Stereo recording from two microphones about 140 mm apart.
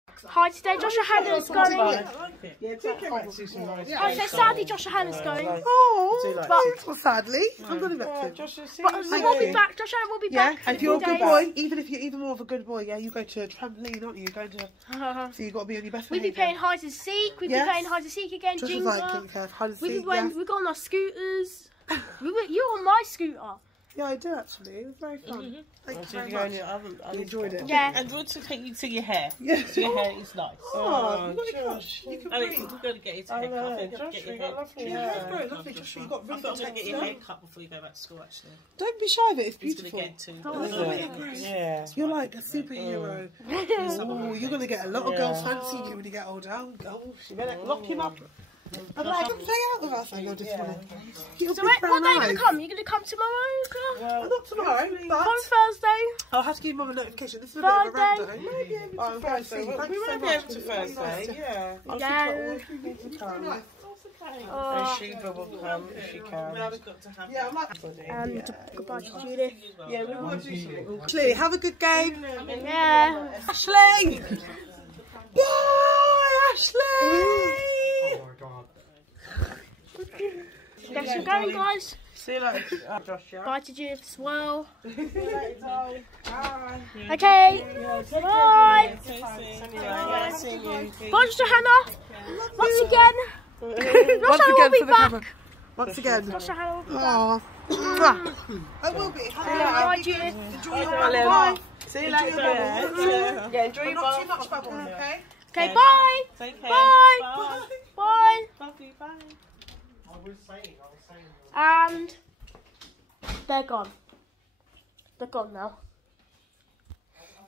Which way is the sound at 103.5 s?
10° right (ahead or behind).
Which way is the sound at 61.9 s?
15° right (ahead or behind).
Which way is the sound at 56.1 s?
25° right (ahead or behind).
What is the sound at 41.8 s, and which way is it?
Speech, 25° right (ahead or behind).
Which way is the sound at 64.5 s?
10° right (ahead or behind).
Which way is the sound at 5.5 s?
15° right (ahead or behind).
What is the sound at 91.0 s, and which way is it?
Speech, centre (ahead or behind).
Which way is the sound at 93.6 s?
5° right (ahead or behind).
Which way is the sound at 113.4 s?
20° right (ahead or behind).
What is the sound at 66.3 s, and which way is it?
Speech, centre (ahead or behind).